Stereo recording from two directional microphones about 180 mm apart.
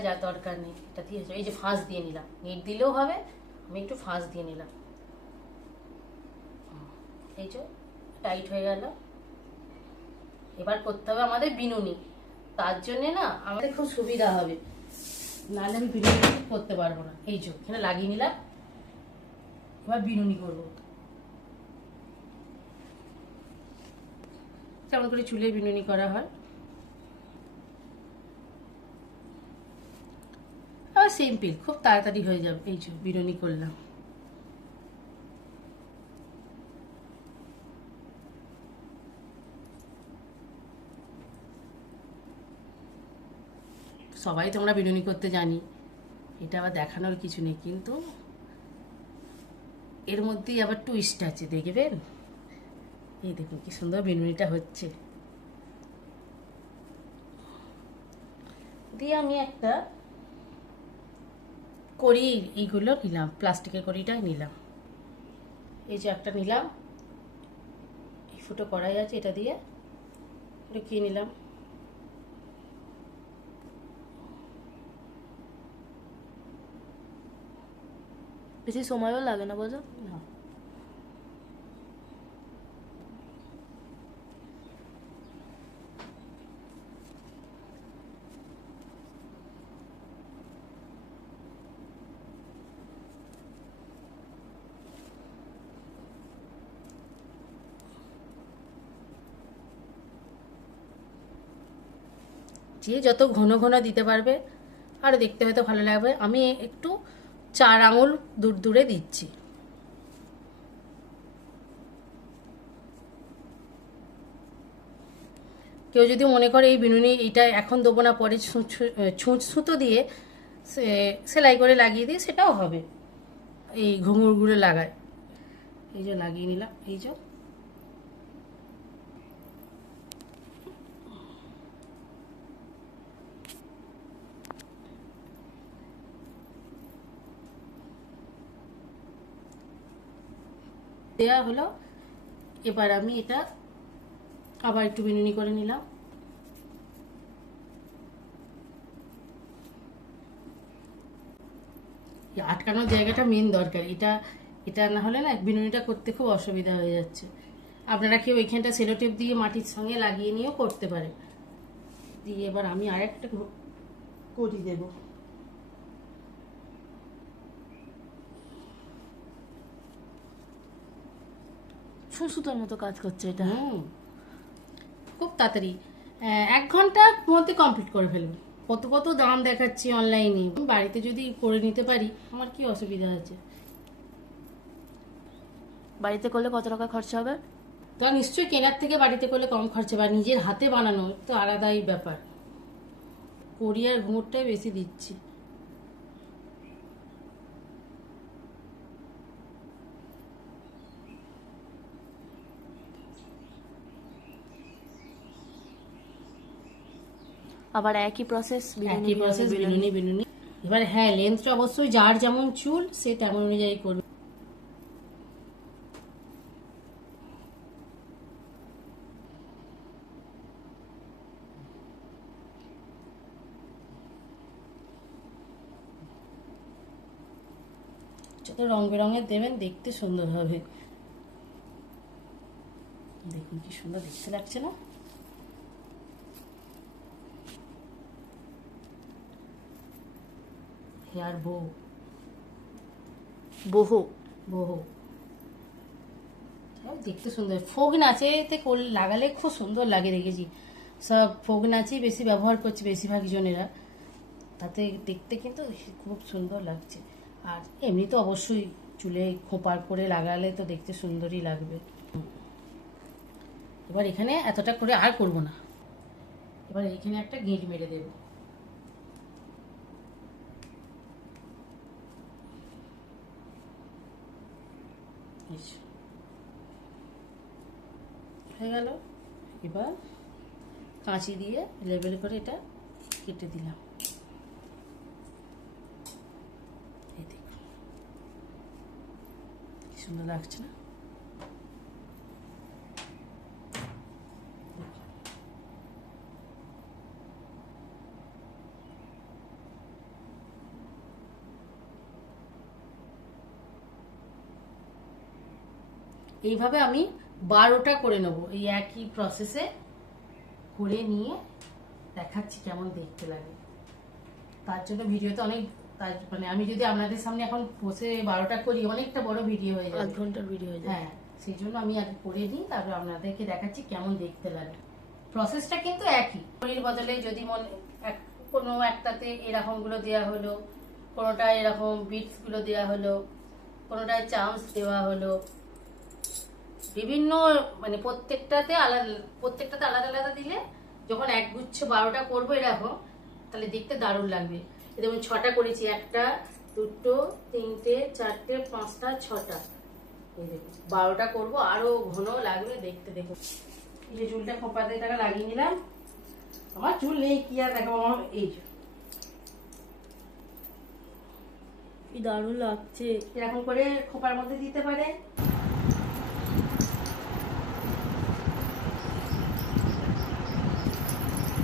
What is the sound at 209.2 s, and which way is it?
A woman's voice, 35° left (ahead or behind).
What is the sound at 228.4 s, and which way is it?
A woman's voice, 40° left (ahead or behind).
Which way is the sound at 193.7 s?
35° left (ahead or behind).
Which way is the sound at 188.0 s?
30° left (ahead or behind).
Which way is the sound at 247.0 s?
25° left (ahead or behind).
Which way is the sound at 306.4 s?
45° left (ahead or behind).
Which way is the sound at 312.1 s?
10° left (ahead or behind).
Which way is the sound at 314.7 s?
15° left (ahead or behind).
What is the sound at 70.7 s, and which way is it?
Speech, 45° left (ahead or behind).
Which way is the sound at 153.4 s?
45° left (ahead or behind).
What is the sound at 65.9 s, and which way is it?
A woman's voice, 45° left (ahead or behind).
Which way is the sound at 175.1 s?
45° left (ahead or behind).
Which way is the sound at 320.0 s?
Centre (ahead or behind).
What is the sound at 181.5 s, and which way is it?
A woman's voice, 40° left (ahead or behind).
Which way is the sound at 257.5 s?
40° left (ahead or behind).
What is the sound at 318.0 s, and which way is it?
A woman's voice, 15° left (ahead or behind).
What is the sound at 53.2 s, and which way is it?
A woman's voice, 70° left (ahead or behind).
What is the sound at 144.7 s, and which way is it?
Speech, 50° left (ahead or behind).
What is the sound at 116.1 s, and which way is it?
Speech, 70° left (ahead or behind).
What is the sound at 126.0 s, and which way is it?
A woman's voice, 50° left (ahead or behind).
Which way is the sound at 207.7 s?
5° left (ahead or behind).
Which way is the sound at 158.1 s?
45° left (ahead or behind).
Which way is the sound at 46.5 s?
70° left (ahead or behind).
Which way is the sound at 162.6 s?
40° left (ahead or behind).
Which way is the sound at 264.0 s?
50° left (ahead or behind).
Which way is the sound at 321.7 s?
20° left (ahead or behind).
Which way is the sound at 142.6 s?
55° left (ahead or behind).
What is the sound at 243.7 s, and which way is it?
A woman's voice, 5° left (ahead or behind).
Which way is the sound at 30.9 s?
65° left (ahead or behind).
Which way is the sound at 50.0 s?
70° left (ahead or behind).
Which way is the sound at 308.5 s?
10° left (ahead or behind).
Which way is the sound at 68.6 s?
45° left (ahead or behind).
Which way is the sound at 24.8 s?
65° left (ahead or behind).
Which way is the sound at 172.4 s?
5° left (ahead or behind).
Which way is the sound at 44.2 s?
70° left (ahead or behind).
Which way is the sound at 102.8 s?
70° left (ahead or behind).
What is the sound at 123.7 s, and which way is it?
Speech, 75° left (ahead or behind).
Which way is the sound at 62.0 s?
70° left (ahead or behind).